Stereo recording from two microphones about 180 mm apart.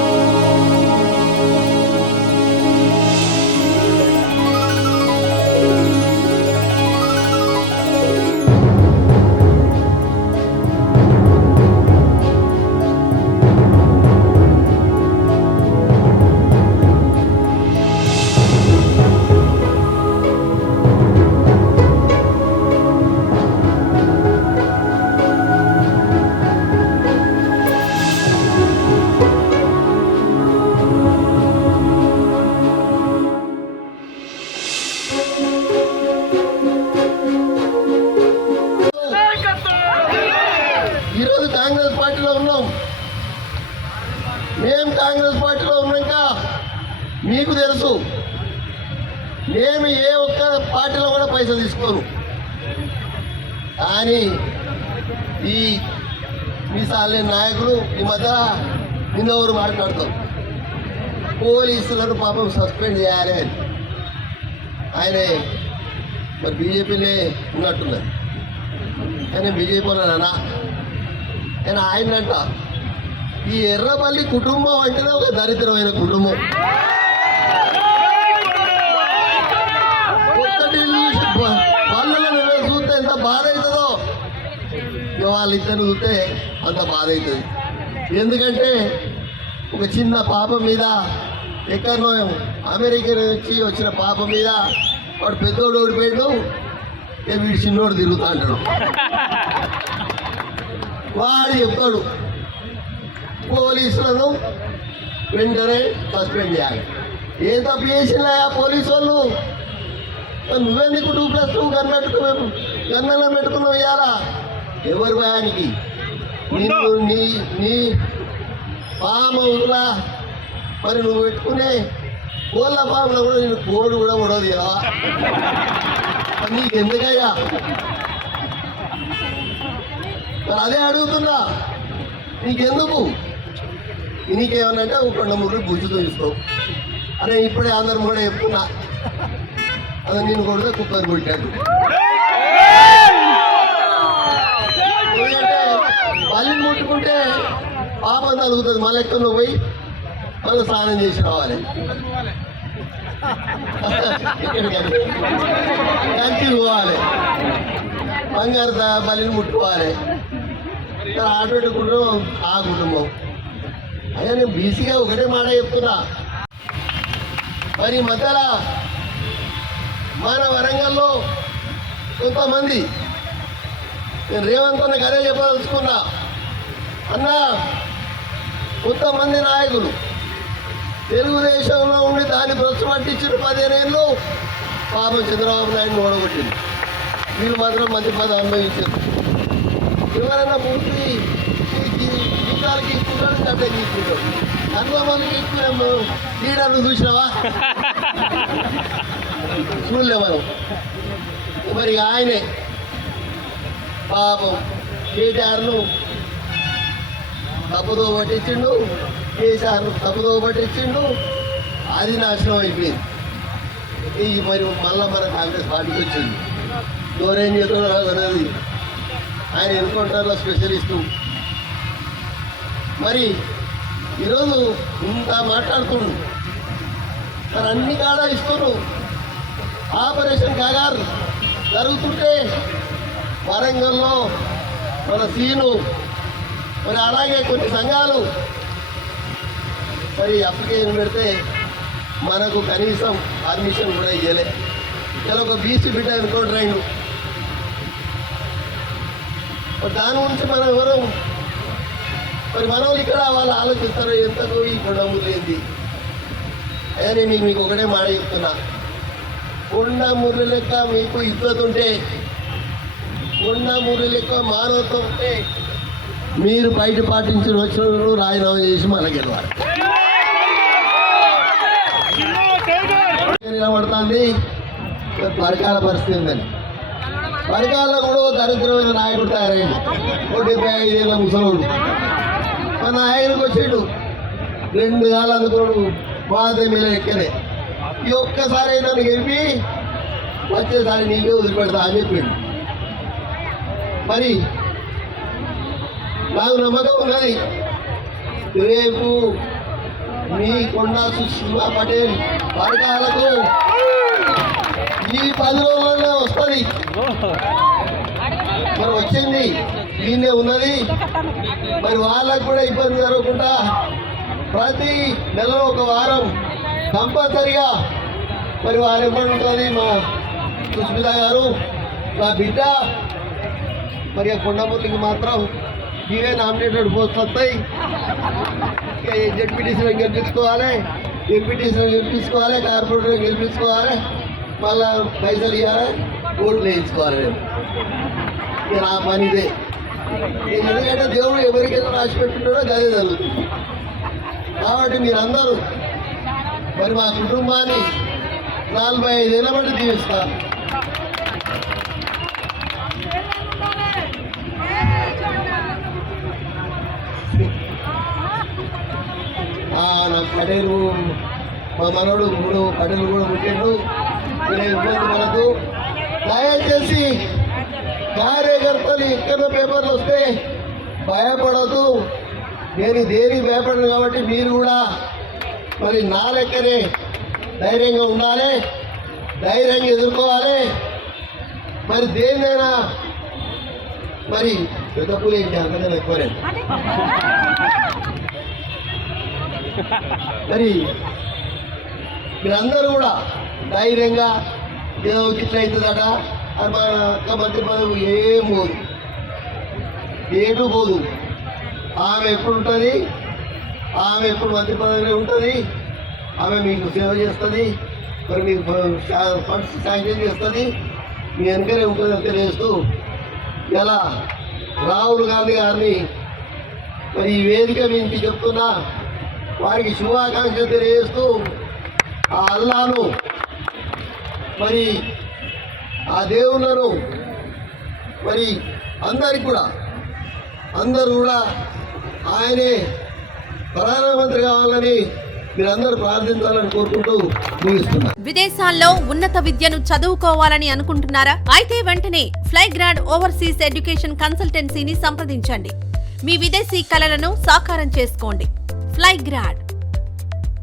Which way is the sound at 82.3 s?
50° left (ahead or behind).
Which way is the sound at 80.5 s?
45° left (ahead or behind).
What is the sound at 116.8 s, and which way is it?
A man's voice, 50° left (ahead or behind).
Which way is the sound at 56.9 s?
50° left (ahead or behind).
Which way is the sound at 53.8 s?
55° left (ahead or behind).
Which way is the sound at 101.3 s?
45° left (ahead or behind).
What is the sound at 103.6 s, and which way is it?
A man's voice, 45° left (ahead or behind).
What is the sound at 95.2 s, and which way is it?
A man's voice, 50° left (ahead or behind).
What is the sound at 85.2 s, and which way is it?
A man's voice, 50° left (ahead or behind).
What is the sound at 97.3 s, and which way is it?
A man's voice, 50° left (ahead or behind).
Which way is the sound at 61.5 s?
50° left (ahead or behind).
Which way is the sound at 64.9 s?
50° left (ahead or behind).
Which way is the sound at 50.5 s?
60° left (ahead or behind).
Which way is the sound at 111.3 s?
45° left (ahead or behind).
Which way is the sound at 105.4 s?
50° left (ahead or behind).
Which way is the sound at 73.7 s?
50° left (ahead or behind).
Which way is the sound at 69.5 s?
50° left (ahead or behind).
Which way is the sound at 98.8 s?
40° left (ahead or behind).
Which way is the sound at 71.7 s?
50° left (ahead or behind).